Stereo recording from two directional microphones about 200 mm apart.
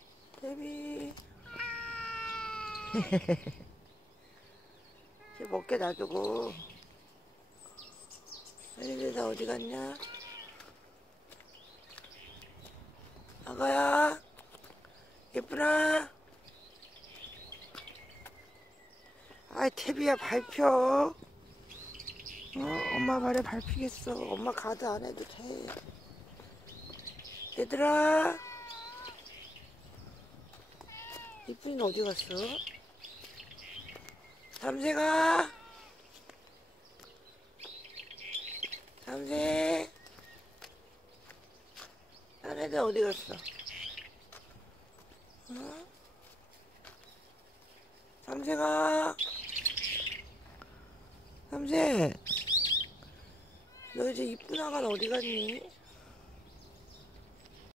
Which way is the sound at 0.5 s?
10° left (ahead or behind).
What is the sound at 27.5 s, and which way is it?
Speech, 10° left (ahead or behind).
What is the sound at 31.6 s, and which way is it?
Speech, 25° left (ahead or behind).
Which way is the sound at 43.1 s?
5° right (ahead or behind).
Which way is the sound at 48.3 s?
10° left (ahead or behind).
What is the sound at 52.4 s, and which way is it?
Bird, 20° left (ahead or behind).